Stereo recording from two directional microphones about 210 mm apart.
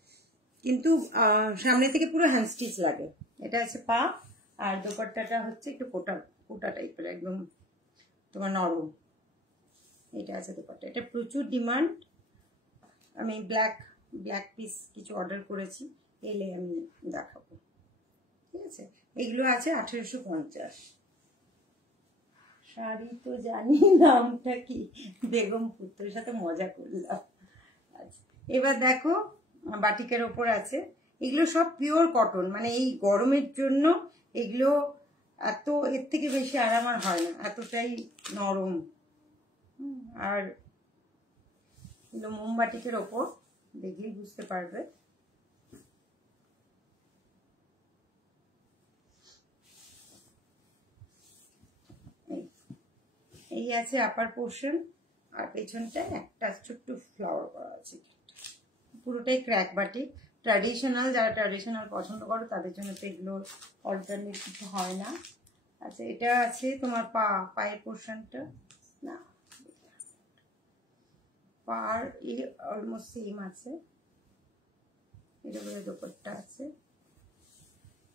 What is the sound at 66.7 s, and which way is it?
Speech, 15° right (ahead or behind).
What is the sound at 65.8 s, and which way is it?
Speech, 15° right (ahead or behind).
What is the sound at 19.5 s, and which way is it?
Speech, 40° right (ahead or behind).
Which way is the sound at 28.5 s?
20° right (ahead or behind).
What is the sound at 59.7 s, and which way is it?
A woman's voice, 20° right (ahead or behind).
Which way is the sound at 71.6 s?
20° right (ahead or behind).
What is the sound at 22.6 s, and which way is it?
A woman's voice, 35° right (ahead or behind).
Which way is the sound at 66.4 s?
Centre (ahead or behind).